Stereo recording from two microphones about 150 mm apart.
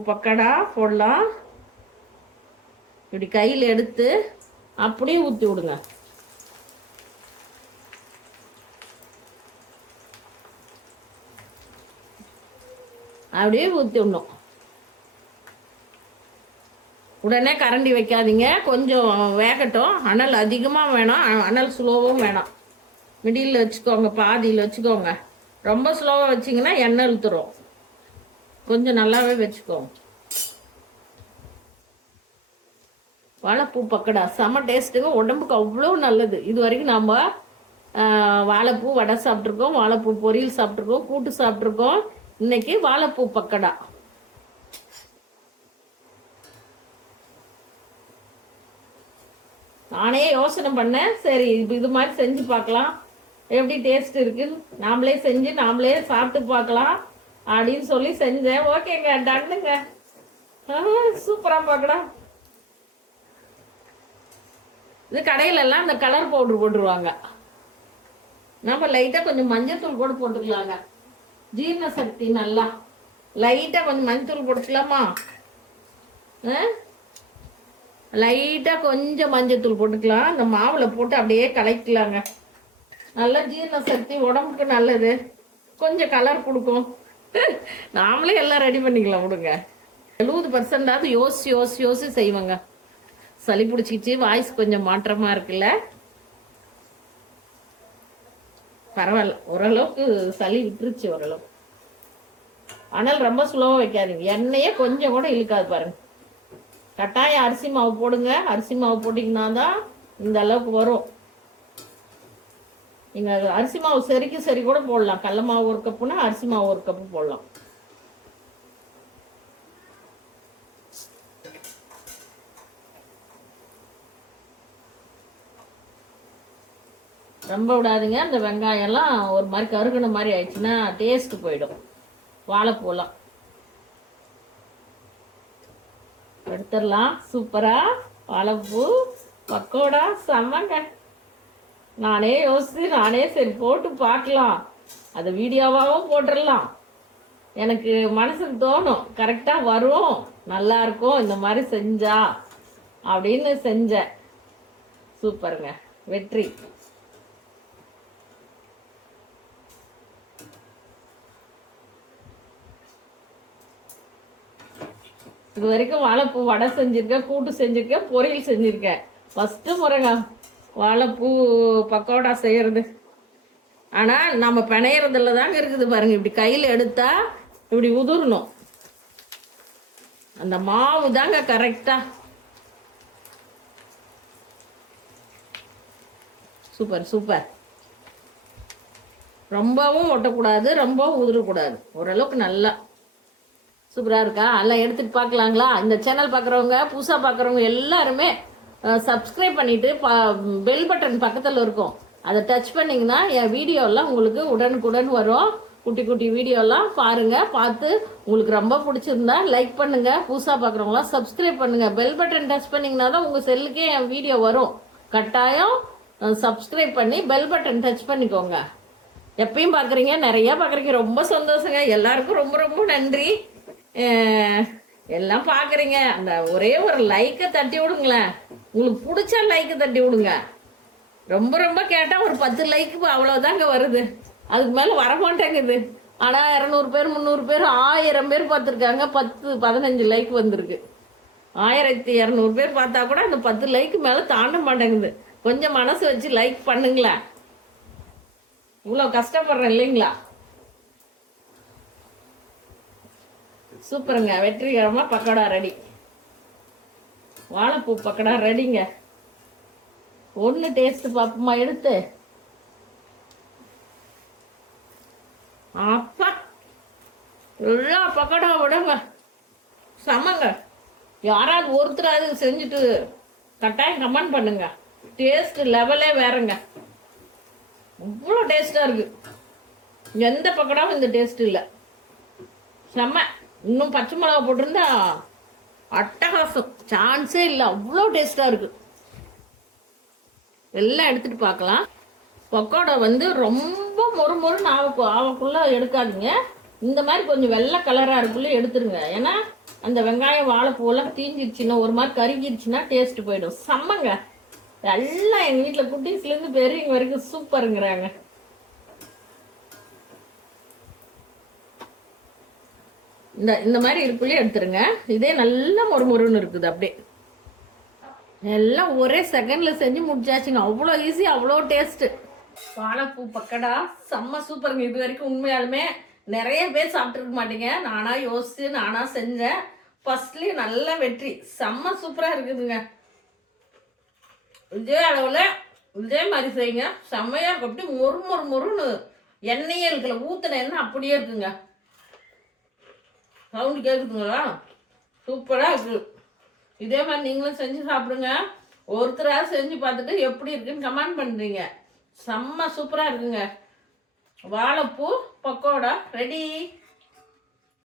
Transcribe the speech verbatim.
பக்கடா போடலாம். இப்படி கையில் எடுத்து அப்படியே ஊற்றி விடுங்க. அப்படியே ஊற்றி விடணும். உடனே கரண்டி வைக்காதீங்க, கொஞ்சம் வேகட்டும். அனல் அதிகமாக வேணாம், அனல் ஸ்லோவும் வேணாம். மிடில் வச்சுக்கோங்க, பாதியில் வச்சுக்கோங்க. ரொம்ப ஸ்லோவாக வச்சிங்கன்னா எண்ணெய் இழுத்துரும். கொஞ்சம் நல்லாவே வச்சுக்கோங்க. வாழைப்பூ பக்கடா செம்ம டேஸ்ட்டுங்க, உடம்புக்கு அவ்வளோ நல்லது. இது வரைக்கும் நம்ம வாழைப்பூ வடை சாப்பிட்ருக்கோம், வாழைப்பூ பொரியல் சாப்பிட்ருக்கோம், கூட்டு சாப்பிட்ருக்கோம். இன்னைக்கு வாழைப்பூ பக்கடா. நானே யோசனை பண்ணேன், சரி இது மாதிரி செஞ்சு பார்க்கலாம், எப்படி டேஸ்ட் இருக்குன்னு நாமளே செஞ்சு நாமளே சாப்பிட்டு பார்க்கலாம் அப்படின்னு சொல்லி செஞ்சேன். ஓகேங்க, டன்னுங்க. சூப்பராக பார்க்கலாம். இது கடையிலெல்லாம் இந்த கலர் பவுடர் போட்டுருவாங்க. நம்ம லைட்டாக கொஞ்சம் மஞ்சத்தூள் கூட போட்டுக்கலாங்க. ஜீரண சக்தி நல்லா லைட்டாக கொஞ்சம் மஞ்சத்தூள் போட்டுக்கலாமா? லைட்டாக கொஞ்சம் மஞ்சத்தூள் போட்டுக்கலாம். இந்த மாவில் போட்டு அப்படியே கலக்கலாங்க. நல்ல ஜீரண சக்தி, உடம்புக்கு நல்லது, கொஞ்சம் கலர் கொடுக்கும். நாமளே எல்லாம் ரெடி பண்ணிக்கலாம். விடுங்க, எழுபது பர்சன்டாவது யோசி யோசி யோசி செய்வாங்க. சளி பிடிச்சிக்கிச்சு, வாய்ஸ் கொஞ்சம் மாற்றமா இருக்குல்ல? பரவாயில்ல, ஓரளவுக்கு சளி விட்டுருச்சு ஓரளவு. ஆனால் ரொம்ப ஸ்லோவா வைக்காதீங்க, எண்ணெயே கொஞ்சம் கூட இழுக்காது பாருங்க. கட்டாயம் அரிசி மாவு போடுங்க. அரிசி மாவு போட்டிங்கன்னா தான் இந்த அளவுக்கு வரும். நீங்க அரிசி மாவு சரிக்கு சரி கூட போடலாம். கடல மாவு ஒரு கப்புனா அரிசி மாவு ஒரு கப்பு போடலாம். ரொம்ப விடாதுங்க. அந்த வெங்காயம் எல்லாம் ஒரு மாதிரி கருகுன மாதிரி ஆயிடுச்சுன்னா டேஸ்ட் போயிடும். வாழைப்பூலாம் எடுத்துடலாம். சூப்பரா வாழைப்பூ பக்கோடா செம்மங்க. நானே யோசிச்சு நானே சரி போட்டு பார்க்கலாம், அதை வீடியோவாகவும் போட்டுடலாம். எனக்கு மனசுக்கு தோணும் கரெக்டா வரும், நல்லா இருக்கும் இந்த மாதிரி செஞ்சா அப்படின்னு செஞ்சேன். சூப்பருங்க, வெற்றி. இது வரைக்கும் வாழைப்பூ வடை செஞ்சிருக்கேன், கூட்டு செஞ்சிருக்கேன், பொரியல் செஞ்சிருக்கேன். ஃபர்ஸ்ட் முறைங்க வாழைப்பூ பக்கோடா செய்யறது. ஆனா நம்ம பிணையறதுல தாங்க இருக்குது பாருங்க. இப்படி கையில எடுத்தா இப்படி உதிரணும். அந்த மாவு தாங்க கரெக்டா. Super super. ரொம்பவும் ஒட்டக்கூடாது, ரொம்பவும் உதிரக்கூடாது. ஓரளவுக்கு நல்லா சூப்பராக இருக்கா? எல்லாம் எடுத்துகிட்டு பார்க்கலாங்களா? இந்த சேனல் பார்க்குறவங்க, புதுசாக பார்க்குறவங்க எல்லாருமே சப்ஸ்கிரைப் பண்ணிவிட்டு பா பெல் பட்டன் பக்கத்தில் இருக்கும், அதை டச் பண்ணிங்கன்னா என் வீடியோலாம் உங்களுக்கு உடனுக்குடன் வரும். குட்டி குட்டி வீடியோலாம் பாருங்கள். பார்த்து உங்களுக்கு ரொம்ப பிடிச்சிருந்தா லைக் பண்ணுங்கள். புதுசாக பார்க்குறவங்களாம் சப்ஸ்கிரைப் பண்ணுங்கள். பெல் பட்டன் டச் பண்ணிங்கன்னா தான் உங்கள் செல்லுக்கே என் வீடியோ வரும். கட்டாயம் சப்ஸ்கிரைப் பண்ணி பெல் பட்டன் டச் பண்ணிக்கோங்க. எப்பயும் பார்க்குறீங்க, நிறையா பார்க்குறீங்க, ரொம்ப சந்தோஷங்க. எல்லாருக்கும் ரொம்ப ரொம்ப நன்றி. எல்லாம் பார்க்குறீங்க, அந்த ஒரே ஒரு லைக்கை தட்டி விடுங்களேன். உங்களுக்கு பிடிச்சா லைக்கை தட்டி விடுங்க. ரொம்ப ரொம்ப கேட்டால் ஒரு பத்து லைக்கு அவ்வளோதாங்க வருது, அதுக்கு மேலே வரமாட்டேங்குது. ஆனால் இரநூறு பேர் முந்நூறு பேர் ஆயிரம் பேர் பார்த்துருக்காங்க, பத்து பதினஞ்சு லைக் வந்திருக்கு. ஆயிரத்தி இரநூறு பேர் பார்த்தா கூட அந்த பத்து லைக்கு மேலே தாண்ட மாட்டேங்குது. கொஞ்சம் மனசு வச்சு லைக் பண்ணுங்களேன். இவ்வளோ கஷ்டப்படுறேன் இல்லைங்களா? சூப்பருங்க, வெற்றிகரமாக பக்கோடா ரெடி. வாழைப்பூ பக்கோடா ரெடிங்க. ஒன்று டேஸ்ட்டு பார்ப்போமா எடுத்து? அப்பா எல்லா பக்கோடா விடுங்க, சமங்க. யாராவது ஒருத்தராது செஞ்சுட்டு கட்டாயம் கமெண்ட் பண்ணுங்க. டேஸ்ட் லெவலே வேறங்க, இவ்வளோ டேஸ்டாக இருக்கு. எந்த பக்கோடாவும் இந்த டேஸ்ட் இல்லை, செம்ம. இன்னும் பச்சை மிளகா போட்டிருந்தா அட்டகாசம், சான்ஸே இல்லை, அவ்வளோ டேஸ்டாக இருக்கு. எல்லாம் எடுத்துட்டு பார்க்கலாம். பக்கோடா வந்து ரொம்ப மொறு மொறுன்னு ஆவக்கு ஆவக்குள்ள எடுக்காதீங்க. இந்த மாதிரி கொஞ்சம் வெள்ளை கலராக இருக்குள்ள எடுத்துருங்க. ஏன்னா அந்த வெங்காயம் வாழைப்பூவெல்லாம் தீஞ்சிருச்சுன்னா ஒரு மாதிரி கருகிருச்சுன்னா டேஸ்ட் போயிடும். செம்மங்க. எல்லாம் எங்கள் வீட்டில் குட்டீஸ்லேருந்து பெரியவங்க வரைக்கும் சூப்பருங்கிறாங்க. இந்த இந்த மாதிரி இருக்குள்ளே எடுத்துருங்க. இதே நல்ல மொறு மொறுன்னு இருக்குது. அப்படியே எல்லாம் ஒரே செகண்டில் செஞ்சு முடிச்சாச்சுங்க. அவ்வளோ ஈஸி, அவ்வளோ டேஸ்ட்டு. வாழைப்பூ பக்கோடா செம்ம சூப்பருங்க. இது வரைக்கும் உண்மையாலுமே நிறைய பேர் சாப்பிட்ருக்க மாட்டீங்க. நானாக யோசிச்சு நானாக செஞ்சேன். ஃபர்ஸ்ட்லேயும் நல்ல வெற்றி, செம்ம சூப்பராக இருக்குதுங்க. இதே அளவில் இதே மாதிரி செய்யுங்க, செம்மையாக இருக்கும். அப்படி மொறு மொறு மொறுன்னு எண்ணெயே இருக்குல்ல, ஊற்றின எண்ணெய் அப்படியே இருக்குங்க. சவுண்டு கேட்குதுங்களா? சூப்பராக இருக்குது. இதே மாதிரி நீங்களும் செஞ்சு சாப்பிடுங்க. ஒருத்தராக செஞ்சு பார்த்துட்டு எப்படி இருக்குன்னு கமெண்ட் பண்ணுறீங்க. செம்ம சூப்பராக இருக்குங்க. வாழைப்பூ பக்கோடா ரெடி.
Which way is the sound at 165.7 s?
40° right (ahead or behind).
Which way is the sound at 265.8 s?
85° right.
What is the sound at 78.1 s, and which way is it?
A woman's voice, 90° right.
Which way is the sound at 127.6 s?
40° right (ahead or behind).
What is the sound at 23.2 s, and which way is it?
Speech, 90° right.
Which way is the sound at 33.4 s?
55° right (ahead or behind).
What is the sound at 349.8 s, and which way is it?
A woman's voice, centre (ahead or behind).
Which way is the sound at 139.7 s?
45° right (ahead or behind).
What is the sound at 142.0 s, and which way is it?
Speech, 45° right (ahead or behind).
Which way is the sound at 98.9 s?
70° right (ahead or behind).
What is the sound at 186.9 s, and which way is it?
Speech, 65° right (ahead or behind).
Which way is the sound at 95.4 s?
65° right (ahead or behind).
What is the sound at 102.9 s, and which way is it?
A woman's voice, 50° right (ahead or behind).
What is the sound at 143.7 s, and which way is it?
Speech, 45° right (ahead or behind).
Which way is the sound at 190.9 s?
55° right (ahead or behind).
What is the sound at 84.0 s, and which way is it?
A woman's voice, 60° right (ahead or behind).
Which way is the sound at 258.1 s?
65° right (ahead or behind).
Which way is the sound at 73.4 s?
70° right (ahead or behind).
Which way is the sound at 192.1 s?
75° right (ahead or behind).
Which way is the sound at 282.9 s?
60° right (ahead or behind).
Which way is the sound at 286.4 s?
75° right (ahead or behind).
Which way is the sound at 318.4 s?
60° right (ahead or behind).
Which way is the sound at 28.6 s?
85° right.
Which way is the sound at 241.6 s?
45° right (ahead or behind).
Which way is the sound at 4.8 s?
40° right (ahead or behind).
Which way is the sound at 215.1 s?
35° right (ahead or behind).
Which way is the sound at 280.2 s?
60° right (ahead or behind).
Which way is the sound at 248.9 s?
70° right (ahead or behind).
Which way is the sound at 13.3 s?
60° right (ahead or behind).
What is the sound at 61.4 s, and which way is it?
A woman's voice, 45° right (ahead or behind).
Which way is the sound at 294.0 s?
45° right (ahead or behind).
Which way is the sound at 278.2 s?
65° right (ahead or behind).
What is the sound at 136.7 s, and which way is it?
Speech, 40° right (ahead or behind).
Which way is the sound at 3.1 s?
65° right (ahead or behind).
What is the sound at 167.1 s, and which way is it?
A woman's voice, 45° right (ahead or behind).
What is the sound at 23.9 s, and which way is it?
Speech, 80° right.